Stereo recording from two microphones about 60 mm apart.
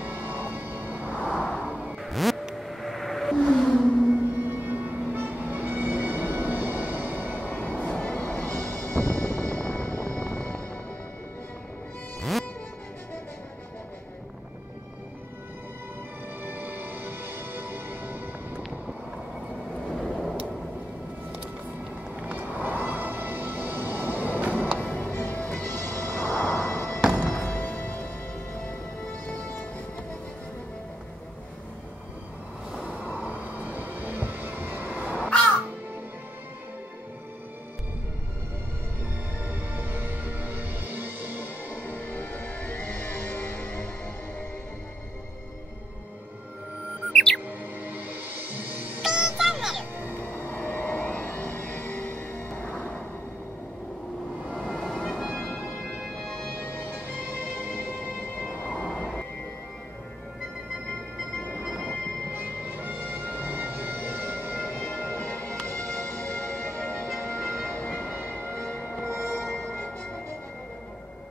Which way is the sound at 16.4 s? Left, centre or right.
Right.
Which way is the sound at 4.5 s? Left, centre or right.
Right.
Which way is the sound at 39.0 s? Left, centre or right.
Right.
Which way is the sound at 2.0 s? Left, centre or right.
Centre.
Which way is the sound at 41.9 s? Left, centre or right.
Left.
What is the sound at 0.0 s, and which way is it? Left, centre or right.
Music, right.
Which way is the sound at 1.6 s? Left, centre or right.
Right.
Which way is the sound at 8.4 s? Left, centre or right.
Left.